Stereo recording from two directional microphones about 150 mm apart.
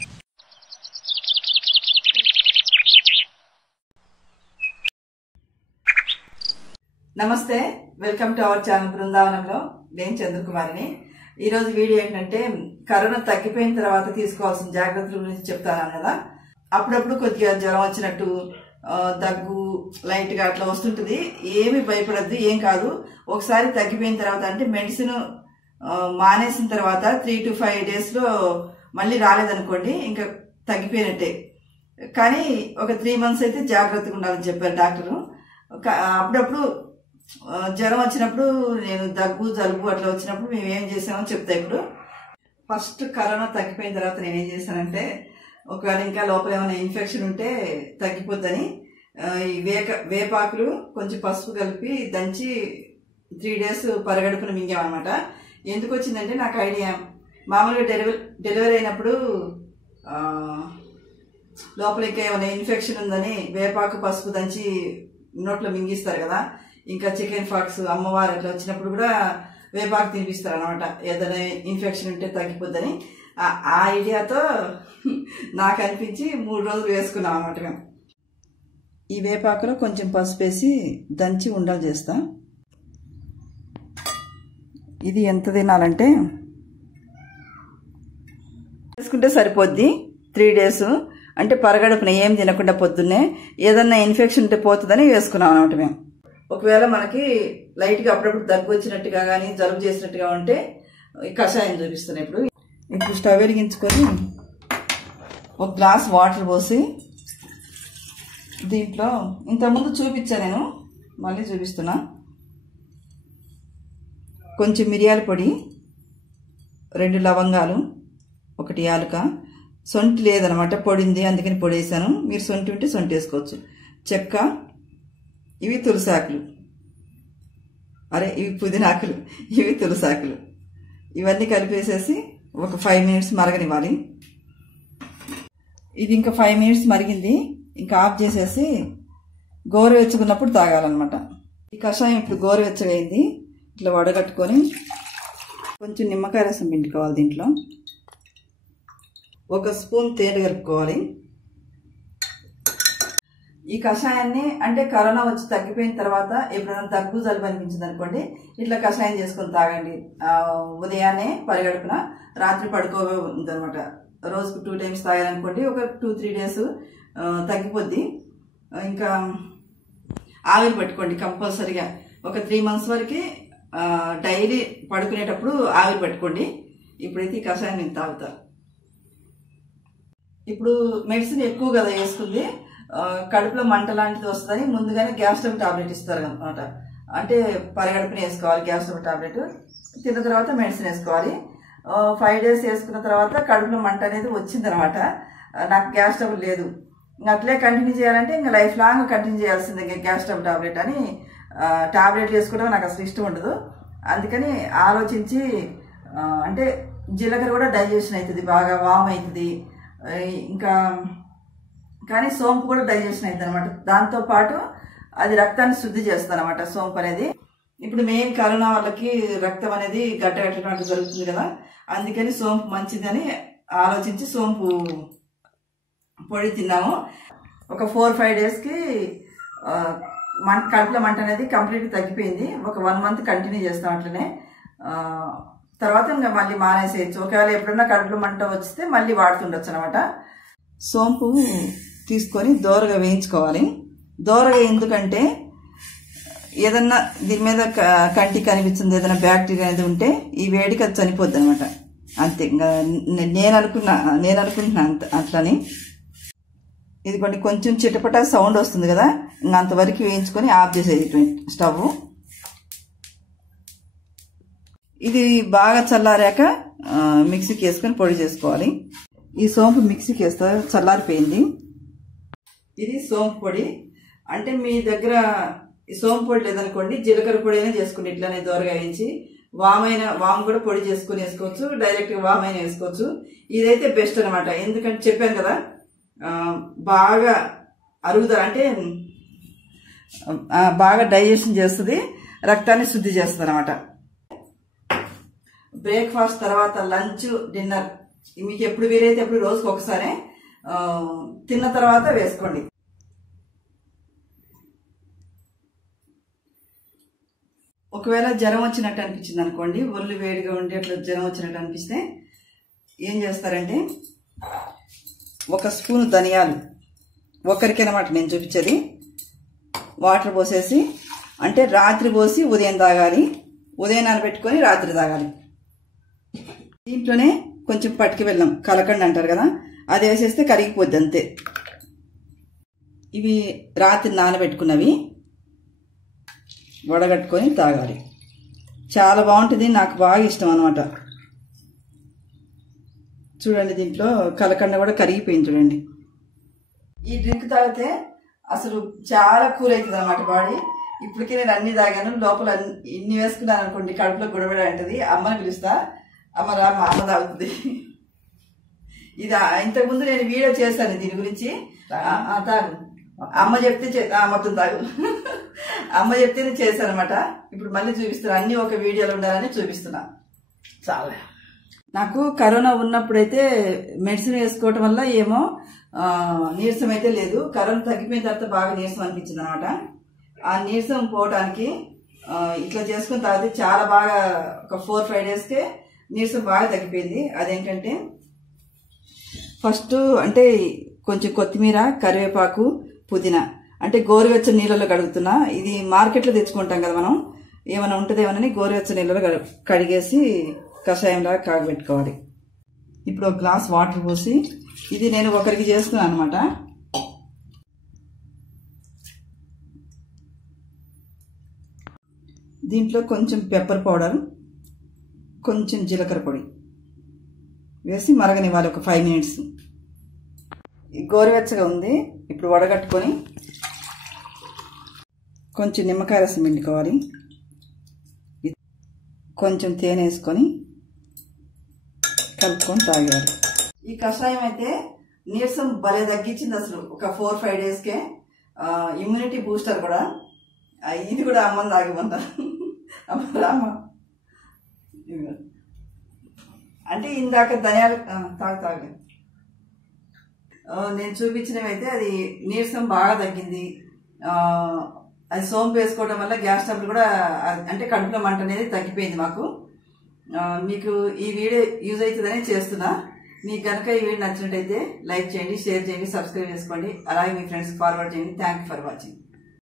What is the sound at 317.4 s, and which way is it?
Speech, 20° left (ahead or behind).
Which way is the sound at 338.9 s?
35° left (ahead or behind).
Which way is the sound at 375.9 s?
10° right (ahead or behind).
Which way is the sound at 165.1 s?
15° right (ahead or behind).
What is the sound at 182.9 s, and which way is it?
Speech, 10° right (ahead or behind).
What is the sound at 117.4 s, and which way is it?
Speech, 30° left (ahead or behind).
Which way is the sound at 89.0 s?
15° left (ahead or behind).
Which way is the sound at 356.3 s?
45° right (ahead or behind).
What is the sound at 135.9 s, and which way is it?
A woman's voice, 40° left (ahead or behind).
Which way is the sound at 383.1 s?
5° right (ahead or behind).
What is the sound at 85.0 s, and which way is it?
A woman's voice, 30° left (ahead or behind).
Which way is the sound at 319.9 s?
25° left (ahead or behind).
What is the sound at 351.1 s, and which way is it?
Speech, 20° right (ahead or behind).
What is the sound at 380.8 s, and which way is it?
Speech, 10° right (ahead or behind).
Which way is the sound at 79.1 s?
40° left (ahead or behind).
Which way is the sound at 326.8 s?
20° left (ahead or behind).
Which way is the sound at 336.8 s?
30° left (ahead or behind).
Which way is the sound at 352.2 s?
25° right (ahead or behind).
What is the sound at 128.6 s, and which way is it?
Speech, 25° left (ahead or behind).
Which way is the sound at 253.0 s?
25° left (ahead or behind).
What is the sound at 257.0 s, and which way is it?
Speech, 20° left (ahead or behind).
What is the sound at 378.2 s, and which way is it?
Speech, 10° right (ahead or behind).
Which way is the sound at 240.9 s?
15° left (ahead or behind).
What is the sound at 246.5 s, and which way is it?
Speech, 25° left (ahead or behind).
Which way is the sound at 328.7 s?
25° left (ahead or behind).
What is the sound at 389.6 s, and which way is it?
Speech, 5° left (ahead or behind).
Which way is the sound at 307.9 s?
15° right (ahead or behind).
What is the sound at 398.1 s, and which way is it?
Speech, 15° left (ahead or behind).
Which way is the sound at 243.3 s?
30° left (ahead or behind).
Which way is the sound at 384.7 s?
10° right (ahead or behind).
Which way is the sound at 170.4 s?
10° right (ahead or behind).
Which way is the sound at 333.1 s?
30° left (ahead or behind).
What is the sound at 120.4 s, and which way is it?
Speech, 30° left (ahead or behind).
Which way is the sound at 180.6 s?
10° right (ahead or behind).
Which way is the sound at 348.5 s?
25° right (ahead or behind).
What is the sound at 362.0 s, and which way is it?
Speech, 10° right (ahead or behind).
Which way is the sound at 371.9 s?
10° right (ahead or behind).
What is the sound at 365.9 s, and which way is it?
Speech, 15° right (ahead or behind).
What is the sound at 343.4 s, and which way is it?
Speech, 30° left (ahead or behind).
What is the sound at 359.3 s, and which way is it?
Speech, 10° right (ahead or behind).